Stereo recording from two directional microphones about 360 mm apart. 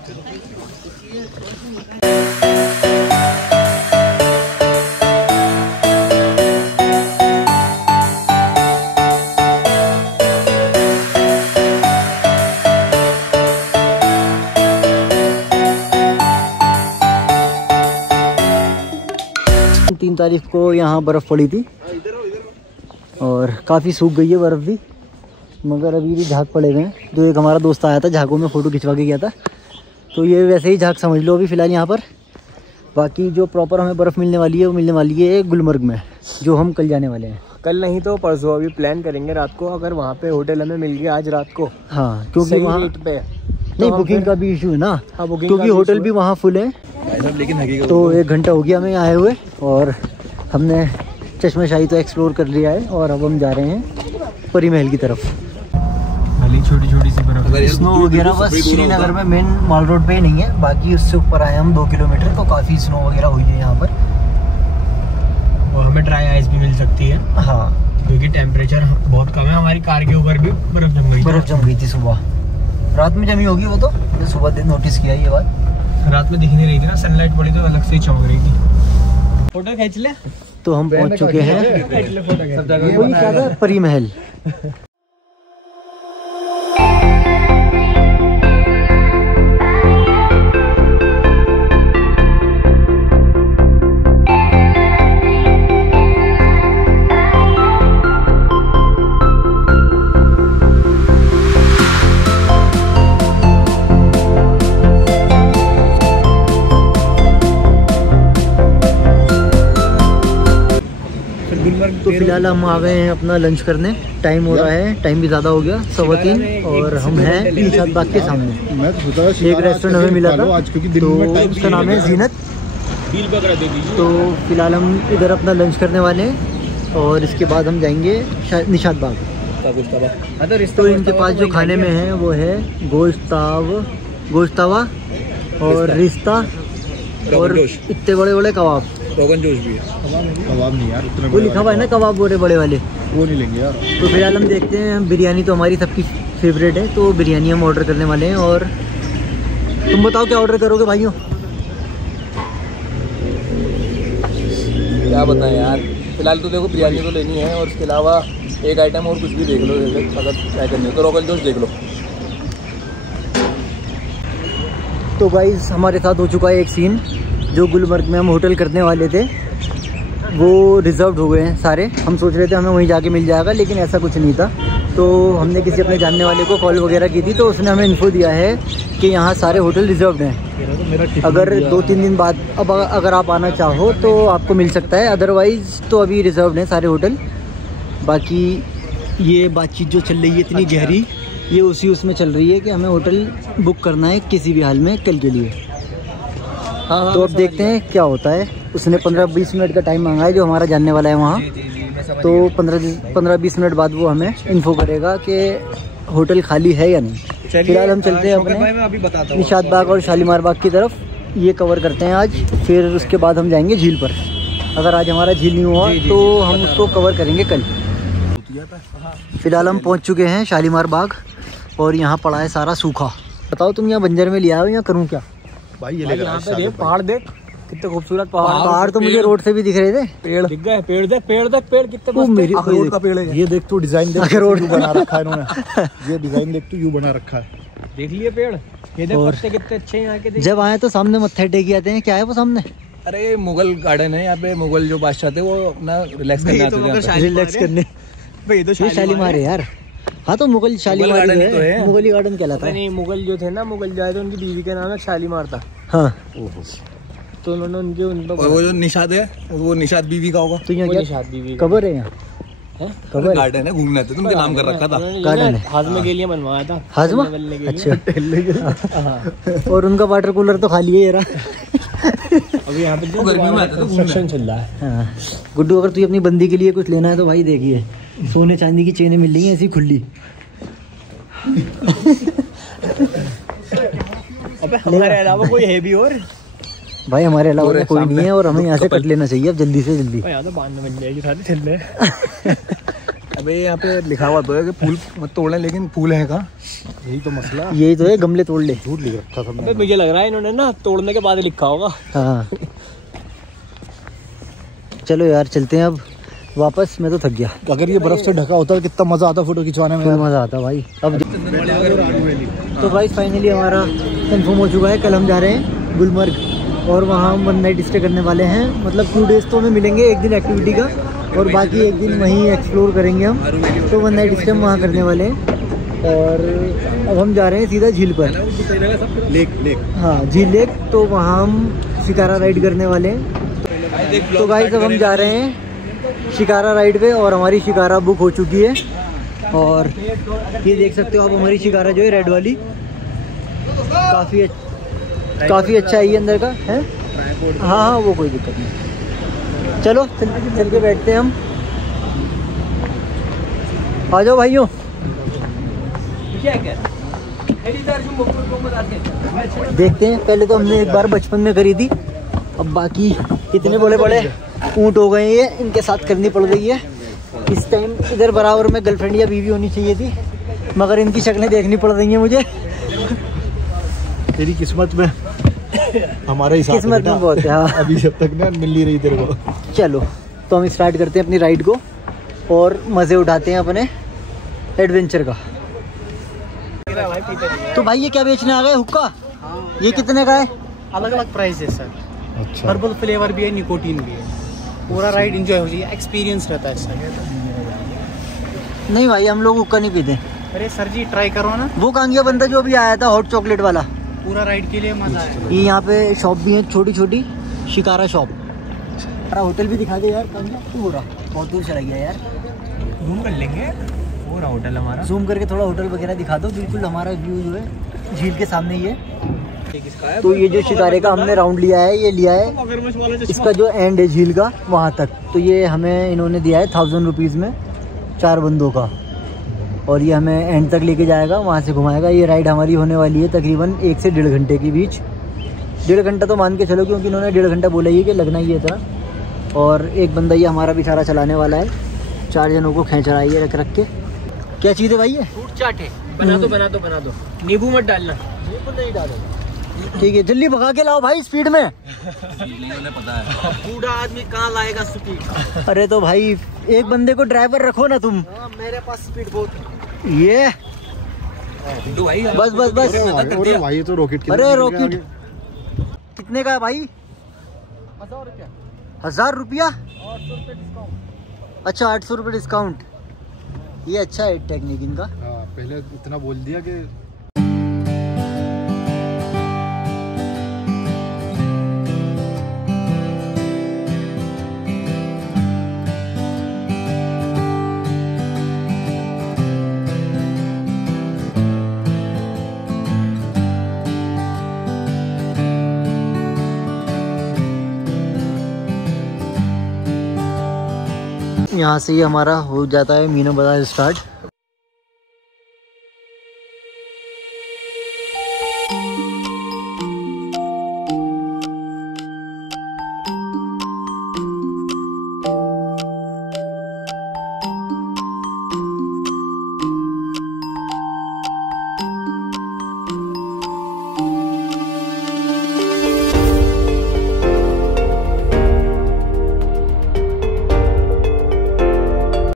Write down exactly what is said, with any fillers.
तीन तारीख को यहाँ बर्फ़ पड़ी थी और काफ़ी सूख गई है बर्फ़ भी, मगर अभी भी झाग पड़े हुए हैं। जो एक हमारा दोस्त आया था झागों में फ़ोटो खिंचवा के गया था, तो ये वैसे ही झाग समझ लो अभी फ़िलहाल यहाँ पर। बाकी जो प्रॉपर हमें बर्फ़ मिलने वाली है वो मिलने वाली है गुलमर्ग में, जो हम कल जाने वाले हैं। कल नहीं तो परसों, अभी प्लान करेंगे रात को, अगर वहाँ पे होटल हमें मिल गया आज रात को। हाँ, क्योंकि वहाँ पे नहीं तो बुकिंग का भी इशू है ना। हाँ, क्योंकि होटल भी वहाँ फुल है। लेकिन तो एक घंटा हो गया हमें आए हुए और हमने चश्माशाही तो एक्सप्लोर कर लिया है और अब हम जा रहे हैं परी महल की तरफ। भले छोटी छोटी सी बर्फ, स्नो वगैरह बस श्रीनगर में मेन मॉल रोड पे नहीं है, बाकी उससे ऊपर आए हम दो किलोमीटर तो काफ़ी स्नो वगैरह हुई है यहाँ पर। और हमें ड्राई आइस भी मिल सकती है। हाँ, क्योंकि टेम्परेचर बहुत कम है। हमारी कार के ऊपर भी बर्फ जम गई बर्फ जम गई थी सुबह, रात में जमी होगी वो तो, सुबह दिन नोटिस किया ये बात। रात में दिख नहीं रही थी ना, सनलाइट पड़ी तो अलग से ही चमक रही थी। फोटो खींच ले। तो हम पहुंच चुके हैं वही क्या था, परी महल। तो फिलहाल हम आ गए हैं अपना लंच करने। टाइम हो रहा है, टाइम भी ज़्यादा हो गया, सवा तीन, और हम हैं दिलशाद बाग के सामने। मैं तो एक रेस्टोरेंट हमें मिला था आज, क्योंकि तो उसका नाम है जीनत। तो फिलहाल हम इधर अपना लंच करने वाले हैं और इसके बाद हम जाएंगे निशाद बाग। तो इनके पास जो खाने में है वो है गोश्ताव गोश्तावा और रिश्ता और इतने बड़े बड़े कबाब। रोगन जोश भी है। कबाब नहीं यार, वो लिखा हुआ है ना कबाब बोरे बड़े वाले, वो नहीं लेंगे यार। तो फिलहाल हम देखते हैं, बिरयानी तो हमारी सबकी फेवरेट है, तो बिरयानी हम ऑर्डर करने वाले हैं। और तुम बताओ क्या ऑर्डर करोगे भाइयों? क्या बताएं यार, फिलहाल तो देखो बिरयानी तो लेनी है और उसके अलावा एक आइटम और कुछ भी देख लो, जैसे अगर क्या करनी है तो रोगन जोश देख लो। तो गाइस हमारे साथ हो चुका है एक सीन, जो गुलमर्ग में हम होटल करने वाले थे वो रिज़र्व्ड हो गए हैं सारे। हम सोच रहे थे हमें वहीं जाके मिल जाएगा, लेकिन ऐसा कुछ नहीं था। तो हमने किसी अपने जानने वाले को कॉल वगैरह की थी, तो उसने हमें इन्फो दिया है कि यहाँ सारे होटल रिज़र्व्ड हैं। अगर दो तीन दिन बाद अब अगर आप आना चाहो तो आपको मिल सकता है, अदरवाइज़ तो अभी रिज़र्व्ड हैं सारे होटल। बाकी ये बातचीत जो चल रही है इतनी गहरी, ये उसी उसमें चल रही है कि हमें होटल बुक करना है किसी भी हाल में कल के लिए। हाँ, तो अब देखते हैं क्या होता है। उसने पंद्रह बीस मिनट का टाइम मांगा है, जो हमारा जानने वाला है वहाँ। तो पंद्रह पंद्रह बीस मिनट बाद वो हमें इन्फो करेगा कि होटल खाली है या नहीं। फिलहाल हम चलते हैं अपने निशाद बाग और शालीमार बाग की तरफ, ये कवर करते हैं आज। फिर उसके बाद हम जाएंगे झील पर। अगर आज हमारा झील नहीं हुआ तो हम उसको कवर करेंगे कल। फिलहाल हम पहुँच चुके हैं शालीमार बाग और यहाँ पड़ा है सारा सूखा। बताओ तुम यहाँ बंजर में लिया हो या करूँ क्या? भाई ये यहाँ पे देख, पहाड़ देख कितने खूबसूरत पहाड़। पहाड़ तो मुझे रोड से भी दिख रहे थे। पेड़ दिख गए, पेड़ देख, पेड़ देख, पेड़ कितने मस्त है। अखरोट का पेड़ है ये, देख तू डिजाइन देख, अखरोट बना रखा है इन्होंने। ये डिजाइन देख तू, यू बना रखा है, देख लिए पेड़। ये देख पत्ते कितने अच्छे हैं यहाँ के। जब आए तो सामने मत्थे टेक आते हैं। क्या है वो सामने? अरे मुगल गार्डन है यहाँ पे, मुगल जो बादशाह थे वो अपना रिलैक्स करने आते थे। रिलैक्स करने भाई तो शालीमार है यार। हाँ तो मुगल शालीमार तो है, मुगली गार्डन कहलाता है। नहीं, मुगल जो थे ना, मुगल जाए तो उनकी बीवी का नाम शालीमार था। हाँ, तो उन्होंने उनके उनको वो जो निशाद है वो निशाद बीवी का होगा। तो यहाँ निशाद बीवी कबर है, यहाँ कबर गार्डन है, घूमने आते थे, उनके नाम कर रखा था। गार्डन है, हाजमा के लिए बनवाया था। हाजमा, अच्छा। और उनका वाटर कूलर तो खाली है यार। अभी यहाँ पे गर्मी में आता है, कंस्ट्रक्शन चल रहा है। गुड्डू अगर तुझे अपनी बंदी के लिए कुछ लेना है तो भाई देखिए, सोने चांदी की चेनें मिल रही हैं ऐसी खुली। अबे हमारे अलावा कोई है भी और भाई हमारे अलावा कोई नहीं है और हमें यहाँ से कट लेना चाहिए अब जल्दी से जल्दी। यहाँ तो बांध बन जाएगी सारी चल रहे। अबे यहाँ पे लिखा हुआ तो है कि फूल मत तोड़ना, लेकिन फूल है कहाँ? यही तो मसला, यही तो है, गमले तोड़ ले। झूठ लिख रखा था। मुझे लग रहा है इन्होंने ना तोड़ने के बाद लिखा होगा। हाँ चलो यार चलते हैं अब वापस। मैं तो थक गया। अगर ये बर्फ से ढका होता है कितना मजा आता फोटो खिंचवाने में, मजा आता भाई। अब तो भाई फाइनली हमारा कंफर्म हो चुका है, कल हम जा रहे हैं गुलमर्ग और वहाँ हम वन नाइट स्टे करने वाले हैं। मतलब टू डेज तो हमें मिलेंगे, एक दिन एक्टिविटी का और बाकी एक दिन वहीं एक्सप्लोर करेंगे हम। तो वन नाइट स्टे हम वहाँ करने वाले हैं और अब हम जा रहे हैं सीधा झील पर, लेक लेक हाँ झील लेक। तो वहाँ हम शिकारा राइड करने वाले हैं। तो गाइस अब हम जा रहे हैं शिकारा राइड पे और हमारी शिकारा बुक हो चुकी है और ये देख सकते हो आप हमारी शिकारा जो है रेड वाली, काफ़ी काफ़ी अच्छा है ये अंदर का है। हाँ हाँ वो कोई दिक्कत नहीं। चलो चल, चल के बैठते हैं हम। आ जाओ भाइयों। देखते हैं, पहले तो हमने एक बार बचपन में करी थी, अब बाकी इतने बड़े बड़े ऊँट हो गए हैं, इनके साथ करनी पड़ रही है। इस टाइम इधर बराबर में गर्लफ्रेंड या बीवी होनी चाहिए थी, मगर इनकी शक्लें देखनी पड़ रही हैं मुझे। तेरी किस्मत में हमारे हिसाब किस्मत में बहुत है। हाँ अभी जब तक ना मिल नहीं रही तेरे को। चलो तो हम स्टार्ट करते हैं अपनी राइड को और मज़े उठाते हैं अपने एडवेंचर का। तो भाई ये क्या बेचने आ गए? हुक्का। ये कितने का है? अलग अलग प्राइस है सर। अच्छा। हर्बल फ्लेवर भी है, निकोटीन भी है। पूरा राइड एंजॉय हो जाए, एक्सपीरियंस रहता है सर। नहीं भाई हम लोग हुक्का नहीं पीते। अरे सर जी ट्राई करो ना। वो कांगिया बंदा जो अभी आया था हॉट चॉकलेट वाला, पूरा राइड के लिए मजा है। ये यहाँ पे शॉप भी है छोटी छोटी, शिकारा शॉप। होटल भी दिखा दे यार। हो रहा बहुत दूर चला गया यार, जूम कर लेंगे। हो रहा होटल हमारा, जूम करके थोड़ा होटल वगैरह दिखा दो। बिल्कुल हमारा व्यू जो है झील के सामने ही है। तो ये जो शिकारे का हमने राउंड लिया है, ये लिया है इसका जो एंड है झील का वहाँ तक। तो ये हमें इन्होंने दिया है थाउजेंड रुपीज़ में चार बंदों का, और ये हमें एंड तक लेके जाएगा, वहाँ से घुमाएगा। ये राइड हमारी होने वाली है तकरीबन एक से डेढ़ घंटे के बीच। डेढ़ घंटा तो मान के चलो, क्योंकि इन्होंने डेढ़ घंटा बोला ही है कि लगना ही था। और एक बंदा ये हमारा बेचारा चलाने वाला है, चार जनों को खींच रहा है ये रख रख के। क्या चीज़ है भाई? ये फ्रूट चाट है। बना दो बना दो बना दो, नींबू मत डालना। नींबू नहीं डालो। ठीक है जल्दी भगा के लाओ भाई स्पीड में। पता है बूढ़ा आदमी कहाँ लाएगा स्पीड। अरे तो भाई एक बंदे को ड्राइवर रखो ना तुम। आ, मेरे पास स्पीड बहुत है। ये बस बस बस भाई तो रॉकेट। अरे रॉकेट कितने का है भाई? हजार रुपया। हजार रुपया? अच्छा आठ सौ रुपये डिस्काउंट। ये अच्छा है टेक्निक इनका। पहले इतना बोल दिया कि यहाँ से ही हमारा हो जाता है मीना बाजार स्टार्ट।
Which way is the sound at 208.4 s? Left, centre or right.
Right.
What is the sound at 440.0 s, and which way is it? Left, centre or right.
Speech, centre.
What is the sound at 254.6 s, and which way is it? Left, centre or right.
A man's voice, centre.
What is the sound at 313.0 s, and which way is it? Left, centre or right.
Speech, centre.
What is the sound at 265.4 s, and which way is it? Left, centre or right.
A man's voice, centre.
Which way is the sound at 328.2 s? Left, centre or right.
Right.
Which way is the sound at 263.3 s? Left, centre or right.
Centre.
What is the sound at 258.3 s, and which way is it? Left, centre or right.
Speech, left.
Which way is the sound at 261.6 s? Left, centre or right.
Centre.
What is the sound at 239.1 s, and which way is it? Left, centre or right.
A man's voice, centre.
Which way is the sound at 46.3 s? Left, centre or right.
Centre.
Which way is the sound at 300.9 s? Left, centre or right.
Centre.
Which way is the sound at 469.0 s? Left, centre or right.
Centre.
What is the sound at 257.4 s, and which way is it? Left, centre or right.
A man's voice, centre.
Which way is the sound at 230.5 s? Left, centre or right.
Centre.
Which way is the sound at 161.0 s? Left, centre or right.
Centre.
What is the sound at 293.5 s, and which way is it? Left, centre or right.
Speech, centre.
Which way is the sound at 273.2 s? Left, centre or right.
Centre.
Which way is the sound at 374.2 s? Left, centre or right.
Centre.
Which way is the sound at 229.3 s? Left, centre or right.
Centre.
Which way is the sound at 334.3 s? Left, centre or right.
Left.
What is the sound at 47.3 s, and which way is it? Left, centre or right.
Speech, right.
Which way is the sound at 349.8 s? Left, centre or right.
Centre.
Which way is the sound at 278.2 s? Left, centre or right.
Centre.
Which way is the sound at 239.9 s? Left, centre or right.
Left.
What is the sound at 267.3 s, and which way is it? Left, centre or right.
A man's voice, centre.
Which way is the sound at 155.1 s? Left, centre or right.
Centre.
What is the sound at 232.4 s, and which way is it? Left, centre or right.
Speech, centre.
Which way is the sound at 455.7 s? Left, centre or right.
Centre.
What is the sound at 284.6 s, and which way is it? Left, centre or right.
Speech, right.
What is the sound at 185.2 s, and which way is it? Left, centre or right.
Speech, centre.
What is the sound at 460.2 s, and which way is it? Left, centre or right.
Speech, left.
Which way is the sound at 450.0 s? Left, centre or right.
Left.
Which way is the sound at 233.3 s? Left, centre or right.
Centre.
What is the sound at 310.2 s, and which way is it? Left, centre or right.
Speech, centre.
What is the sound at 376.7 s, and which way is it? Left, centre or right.
Speech, centre.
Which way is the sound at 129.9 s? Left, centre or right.
Right.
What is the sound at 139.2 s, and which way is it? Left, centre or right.
Speech, right.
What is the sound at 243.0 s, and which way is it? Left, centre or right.
A man's voice, centre.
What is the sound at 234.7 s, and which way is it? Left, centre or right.
Speech, centre.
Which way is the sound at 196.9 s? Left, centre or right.
Centre.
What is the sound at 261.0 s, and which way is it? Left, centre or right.
A man's voice, centre.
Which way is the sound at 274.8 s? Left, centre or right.
Centre.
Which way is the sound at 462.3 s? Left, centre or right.
Centre.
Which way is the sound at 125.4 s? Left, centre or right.
Centre.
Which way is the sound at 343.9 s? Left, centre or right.
Left.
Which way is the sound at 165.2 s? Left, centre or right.
Centre.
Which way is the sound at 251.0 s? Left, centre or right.
Right.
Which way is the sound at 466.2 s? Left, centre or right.
Centre.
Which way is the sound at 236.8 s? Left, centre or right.
Right.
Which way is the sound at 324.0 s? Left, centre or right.
Centre.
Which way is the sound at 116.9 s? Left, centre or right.
Centre.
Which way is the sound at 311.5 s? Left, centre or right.
Right.